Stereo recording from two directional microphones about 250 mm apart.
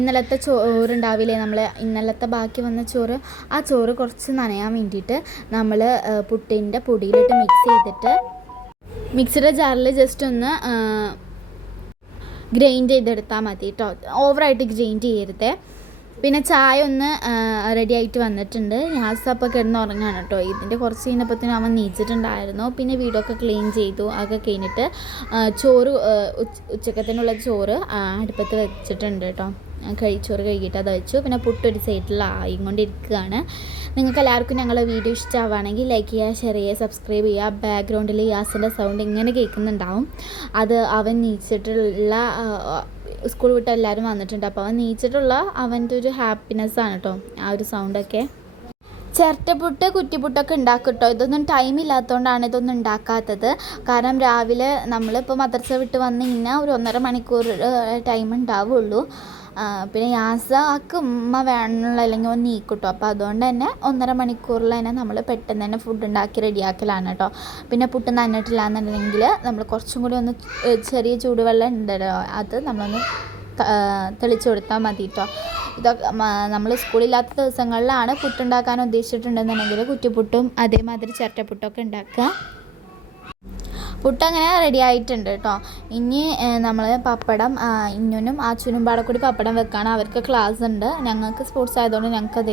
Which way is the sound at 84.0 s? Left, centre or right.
Centre.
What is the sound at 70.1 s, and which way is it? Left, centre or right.
A woman's voice, centre.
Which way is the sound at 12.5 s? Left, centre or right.
Centre.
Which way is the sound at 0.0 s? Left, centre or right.
Centre.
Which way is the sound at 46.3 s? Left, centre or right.
Right.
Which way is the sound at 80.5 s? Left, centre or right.
Right.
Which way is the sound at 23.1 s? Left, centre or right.
Right.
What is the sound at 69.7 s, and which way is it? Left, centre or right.
A woman's voice, centre.